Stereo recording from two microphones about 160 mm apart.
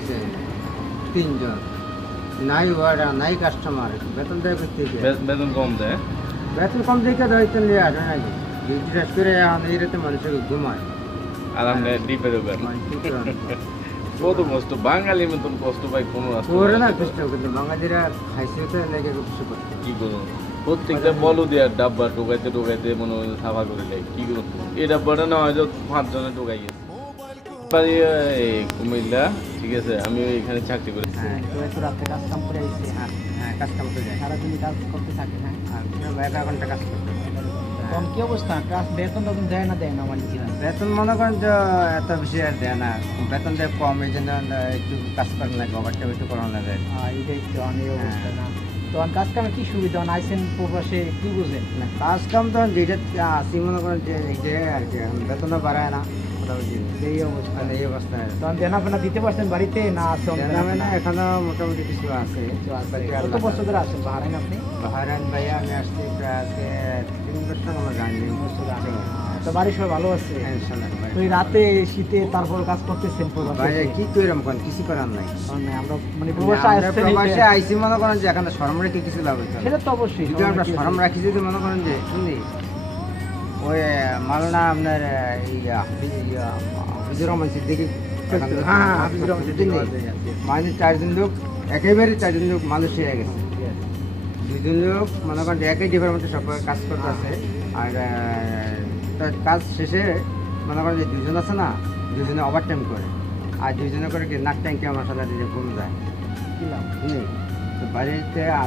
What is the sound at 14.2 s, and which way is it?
Speech, 5° left (ahead or behind).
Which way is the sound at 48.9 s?
Centre (ahead or behind).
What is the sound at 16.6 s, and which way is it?
Speech, 15° left (ahead or behind).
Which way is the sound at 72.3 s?
Centre (ahead or behind).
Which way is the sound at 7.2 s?
15° left (ahead or behind).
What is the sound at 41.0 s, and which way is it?
Speech, 10° left (ahead or behind).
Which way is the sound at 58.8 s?
Centre (ahead or behind).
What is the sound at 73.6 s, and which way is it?
Speech, 15° left (ahead or behind).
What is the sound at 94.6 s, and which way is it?
Speech, 15° left (ahead or behind).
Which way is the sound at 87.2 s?
20° left (ahead or behind).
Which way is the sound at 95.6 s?
15° left (ahead or behind).